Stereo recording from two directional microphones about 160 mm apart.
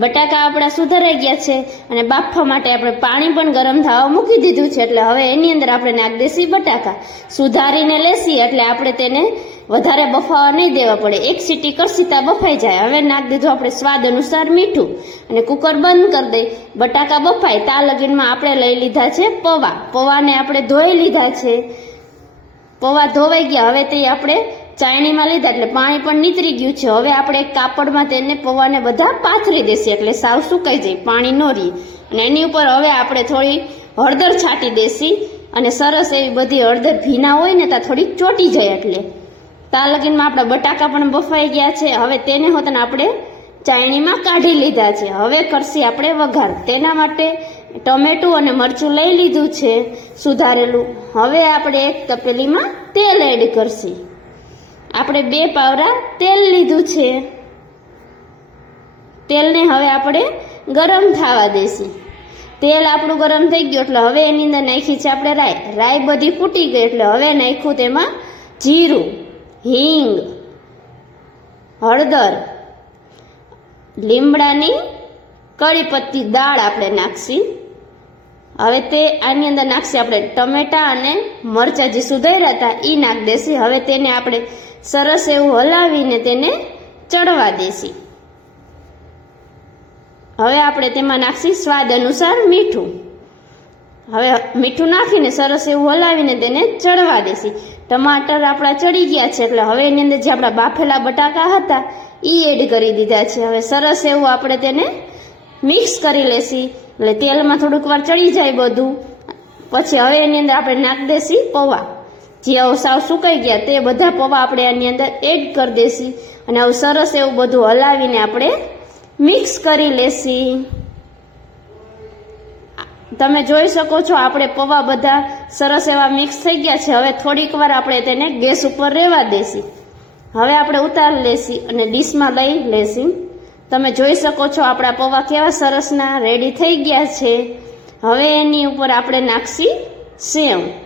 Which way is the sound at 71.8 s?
20° left (ahead or behind).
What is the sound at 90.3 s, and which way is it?
A woman's voice, 20° left (ahead or behind).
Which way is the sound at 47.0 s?
20° left (ahead or behind).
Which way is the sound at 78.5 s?
20° left (ahead or behind).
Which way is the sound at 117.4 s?
15° left (ahead or behind).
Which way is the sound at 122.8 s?
20° left (ahead or behind).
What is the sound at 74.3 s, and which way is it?
A woman's voice, 25° left (ahead or behind).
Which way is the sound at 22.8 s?
20° left (ahead or behind).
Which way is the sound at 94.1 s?
20° left (ahead or behind).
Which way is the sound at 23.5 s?
20° left (ahead or behind).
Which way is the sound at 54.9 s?
25° left (ahead or behind).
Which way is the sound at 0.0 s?
30° left (ahead or behind).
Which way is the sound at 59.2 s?
25° left (ahead or behind).